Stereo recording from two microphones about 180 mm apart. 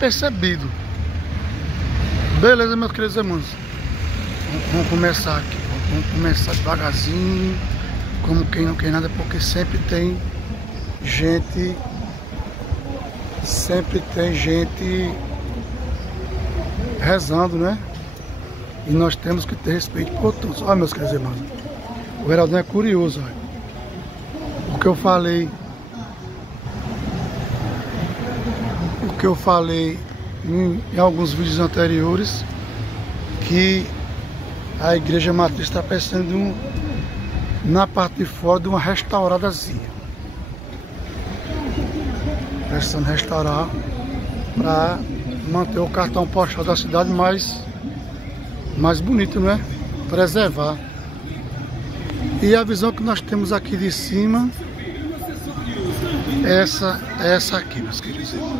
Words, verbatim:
percebido. Beleza, meus queridos irmãos, vamos começar aqui, vamos começar devagarzinho, como quem não quer nada, porque sempre tem gente, sempre tem gente rezando, né? E nós temos que ter respeito por todos. Olha, meus queridos irmãos, o Geraldinho é curioso, olha. O que eu falei, o que eu falei em, em alguns vídeos anteriores, que a igreja matriz está precisando de um, na parte de fora, de uma restauradazinha. Precisando restaurar para manter o cartão postal da cidade mais, mais bonito, né? Preservar. E a visão que nós temos aqui de cima, essa, essa aqui, meus queridos.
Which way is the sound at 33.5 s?
20° left (ahead or behind).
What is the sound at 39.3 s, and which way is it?
Speech, 10° left (ahead or behind).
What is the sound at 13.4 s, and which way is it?
Speech, 15° left (ahead or behind).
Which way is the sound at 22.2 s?
5° left (ahead or behind).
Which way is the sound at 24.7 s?
5° left (ahead or behind).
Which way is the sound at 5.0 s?
5° left (ahead or behind).